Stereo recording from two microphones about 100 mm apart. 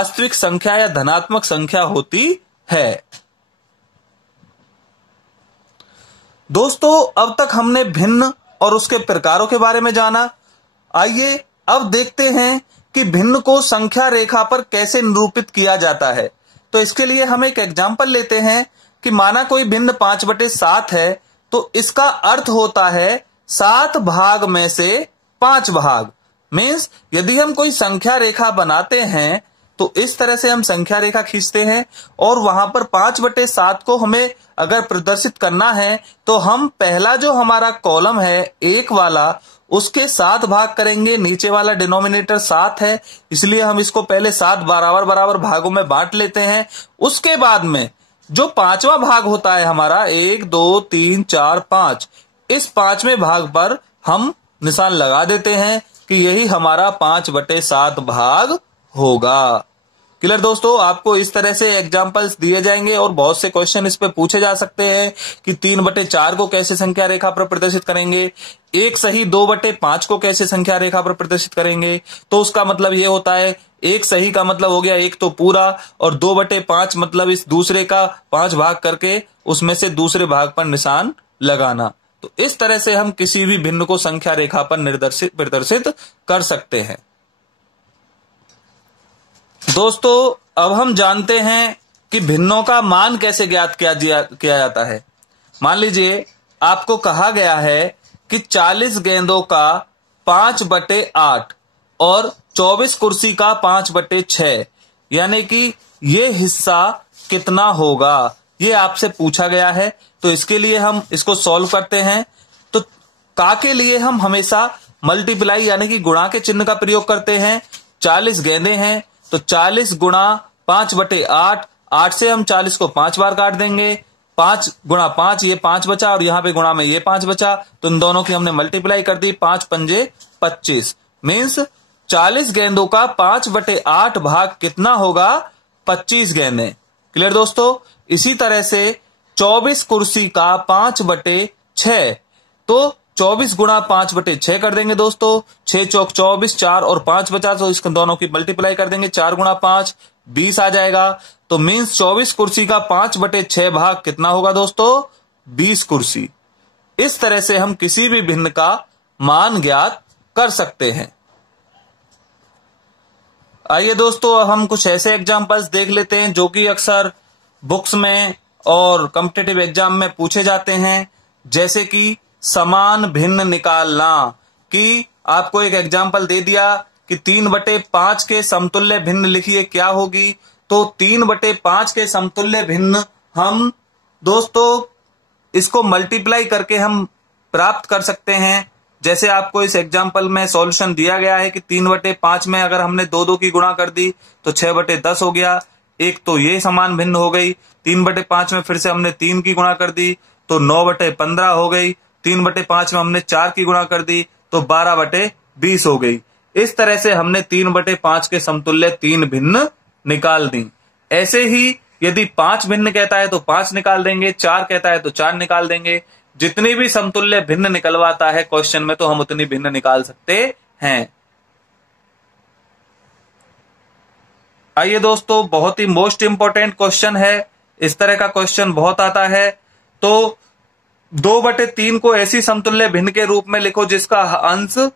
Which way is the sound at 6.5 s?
30° left (ahead or behind).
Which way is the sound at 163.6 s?
40° left (ahead or behind).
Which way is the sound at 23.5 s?
40° left (ahead or behind).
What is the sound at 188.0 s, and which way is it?
A woman's voice, 30° left (ahead or behind).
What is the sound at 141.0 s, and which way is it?
Speech, 50° left (ahead or behind).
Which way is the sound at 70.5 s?
55° left (ahead or behind).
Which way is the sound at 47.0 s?
50° left (ahead or behind).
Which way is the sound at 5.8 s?
55° left (ahead or behind).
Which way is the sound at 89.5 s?
50° left (ahead or behind).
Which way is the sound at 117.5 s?
50° left (ahead or behind).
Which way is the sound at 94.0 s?
50° left (ahead or behind).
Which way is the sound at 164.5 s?
45° left (ahead or behind).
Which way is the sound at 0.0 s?
50° left (ahead or behind).